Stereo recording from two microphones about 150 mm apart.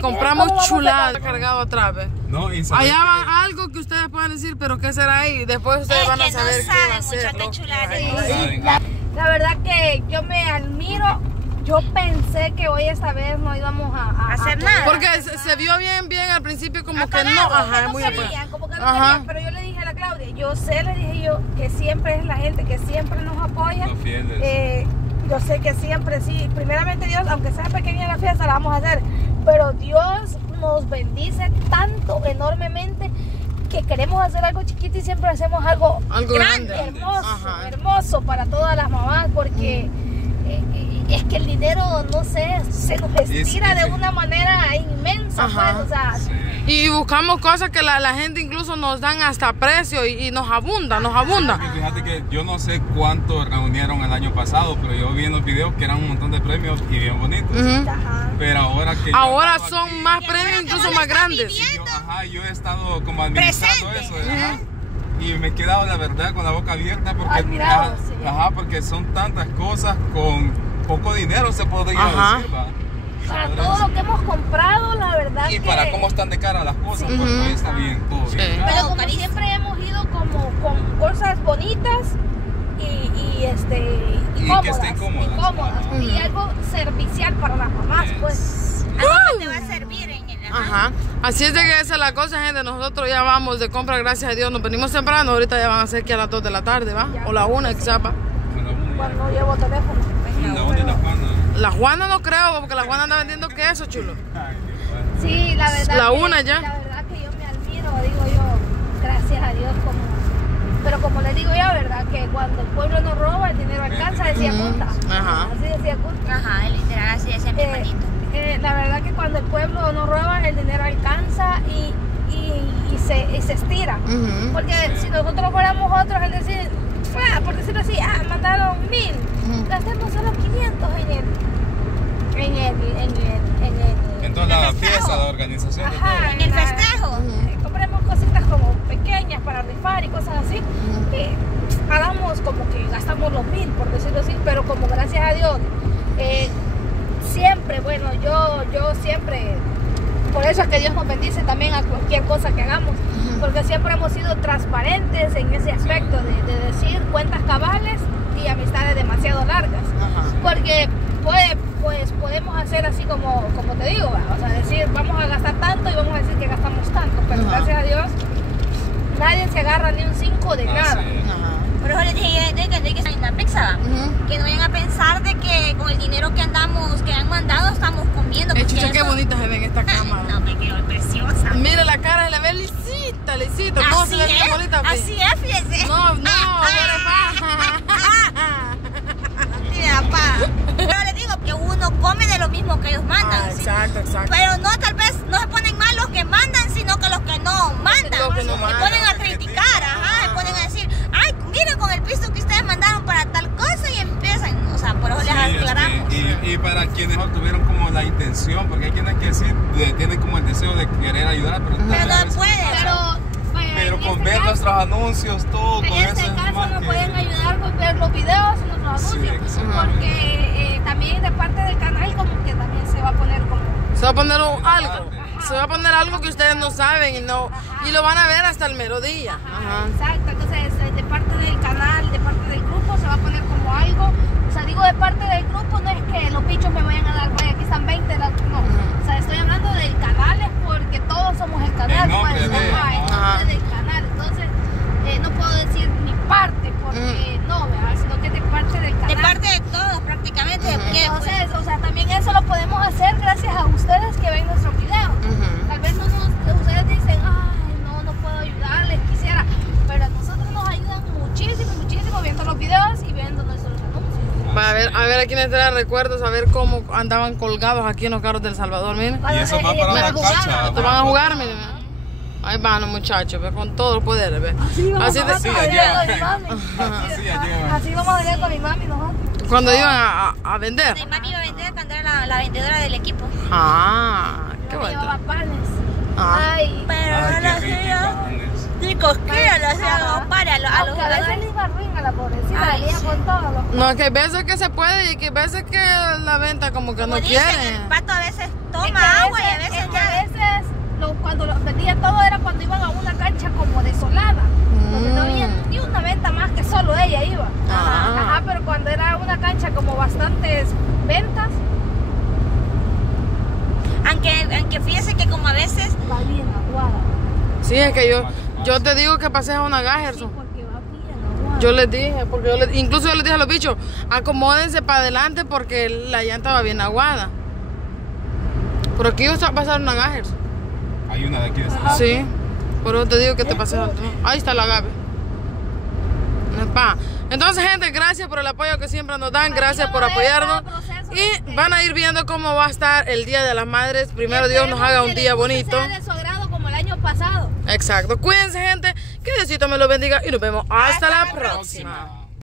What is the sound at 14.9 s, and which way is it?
Speech, 25° right (ahead or behind).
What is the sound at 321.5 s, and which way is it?
Speech, 5° right (ahead or behind).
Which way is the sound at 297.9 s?
15° left (ahead or behind).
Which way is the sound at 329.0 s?
10° right (ahead or behind).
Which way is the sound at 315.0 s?
30° left (ahead or behind).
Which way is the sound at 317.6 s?
15° right (ahead or behind).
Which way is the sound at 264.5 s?
10° right (ahead or behind).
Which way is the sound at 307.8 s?
25° right (ahead or behind).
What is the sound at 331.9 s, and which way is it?
Speech, 5° right (ahead or behind).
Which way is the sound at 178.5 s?
30° right (ahead or behind).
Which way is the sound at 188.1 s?
30° right (ahead or behind).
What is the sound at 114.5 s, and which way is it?
Speech, 15° right (ahead or behind).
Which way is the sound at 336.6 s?
10° right (ahead or behind).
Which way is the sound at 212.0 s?
75° left (ahead or behind).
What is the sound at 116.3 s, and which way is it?
Speech, 15° left (ahead or behind).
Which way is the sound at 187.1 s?
35° right (ahead or behind).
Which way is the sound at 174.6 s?
20° left (ahead or behind).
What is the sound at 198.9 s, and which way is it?
Vehicle, 30° left (ahead or behind).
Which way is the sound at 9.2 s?
5° left (ahead or behind).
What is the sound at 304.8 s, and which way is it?
Speech, 15° right (ahead or behind).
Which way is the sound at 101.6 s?
20° right (ahead or behind).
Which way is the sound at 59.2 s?
15° left (ahead or behind).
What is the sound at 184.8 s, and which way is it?
Speech, 5° left (ahead or behind).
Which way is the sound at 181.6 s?
35° right (ahead or behind).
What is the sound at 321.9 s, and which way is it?
Speech, 15° left (ahead or behind).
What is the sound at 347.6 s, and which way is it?
Speech, 5° right (ahead or behind).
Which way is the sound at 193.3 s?
30° right (ahead or behind).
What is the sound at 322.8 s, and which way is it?
Speech, 5° right (ahead or behind).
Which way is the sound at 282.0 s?
40° left (ahead or behind).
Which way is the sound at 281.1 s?
40° left (ahead or behind).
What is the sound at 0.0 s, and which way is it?
Speech, 10° right (ahead or behind).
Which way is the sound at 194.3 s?
15° left (ahead or behind).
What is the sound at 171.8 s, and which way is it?
Vehicle, 15° right (ahead or behind).